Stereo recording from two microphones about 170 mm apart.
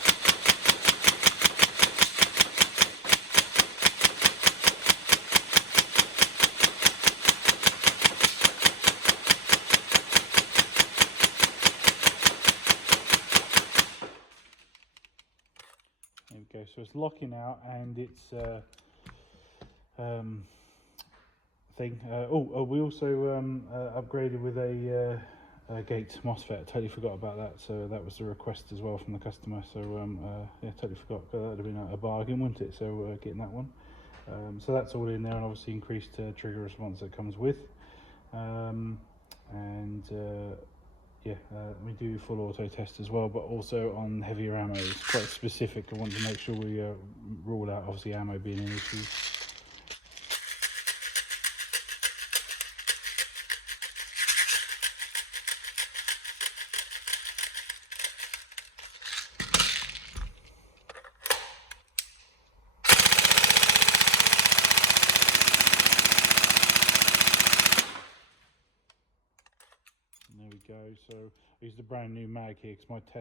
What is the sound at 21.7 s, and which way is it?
A man's voice, 40° left (ahead or behind).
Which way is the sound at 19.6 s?
40° left (ahead or behind).